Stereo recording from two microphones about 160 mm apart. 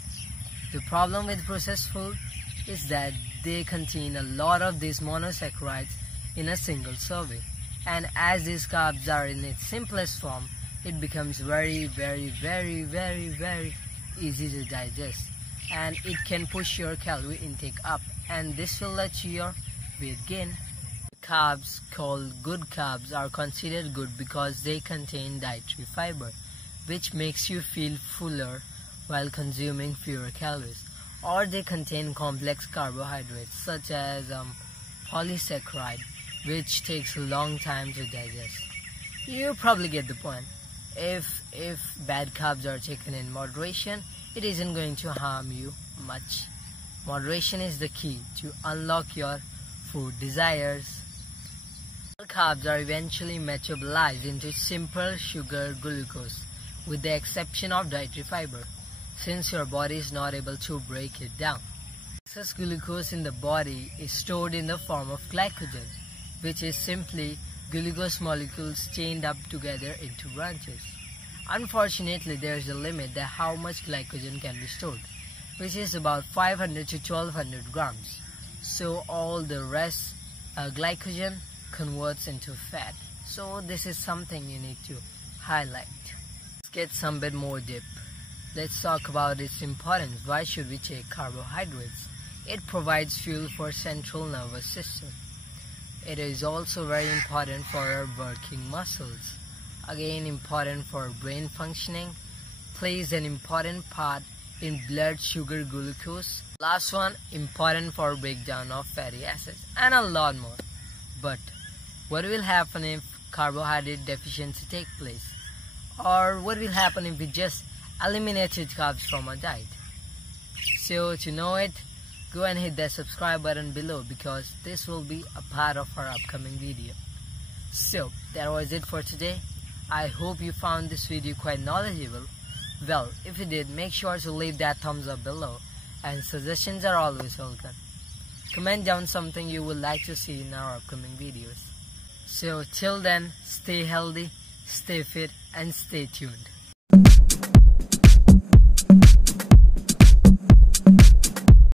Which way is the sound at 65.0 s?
10° left (ahead or behind).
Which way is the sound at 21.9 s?
10° left (ahead or behind).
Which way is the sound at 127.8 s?
15° left (ahead or behind).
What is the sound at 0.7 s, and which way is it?
Speech, 10° left (ahead or behind).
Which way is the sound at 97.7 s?
15° left (ahead or behind).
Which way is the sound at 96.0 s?
5° left (ahead or behind).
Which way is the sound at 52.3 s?
10° left (ahead or behind).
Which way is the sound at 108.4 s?
10° left (ahead or behind).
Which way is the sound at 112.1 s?
10° left (ahead or behind).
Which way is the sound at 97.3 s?
5° left (ahead or behind).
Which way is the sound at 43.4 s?
10° left (ahead or behind).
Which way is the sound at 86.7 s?
5° left (ahead or behind).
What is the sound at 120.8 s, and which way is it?
Speech, 10° left (ahead or behind).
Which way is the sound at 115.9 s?
10° left (ahead or behind).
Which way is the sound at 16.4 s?
5° left (ahead or behind).